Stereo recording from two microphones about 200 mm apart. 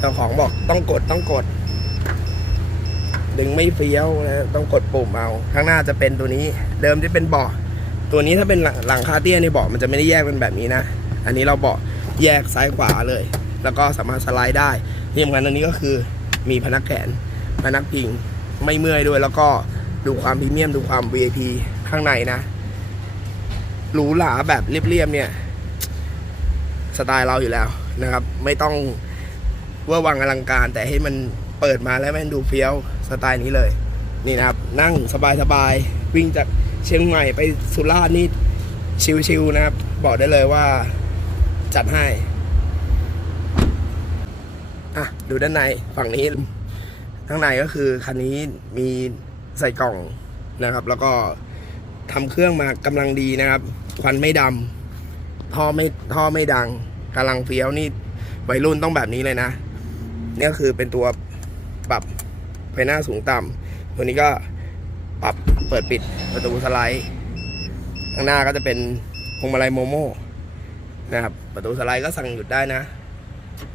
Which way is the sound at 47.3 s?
10° left (ahead or behind).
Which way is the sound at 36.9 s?
45° left (ahead or behind).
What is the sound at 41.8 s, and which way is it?
A man's voice, 40° left (ahead or behind).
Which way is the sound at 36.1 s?
45° left (ahead or behind).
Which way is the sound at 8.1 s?
35° left (ahead or behind).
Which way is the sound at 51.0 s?
45° left (ahead or behind).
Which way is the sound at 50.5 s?
30° left (ahead or behind).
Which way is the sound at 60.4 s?
15° right (ahead or behind).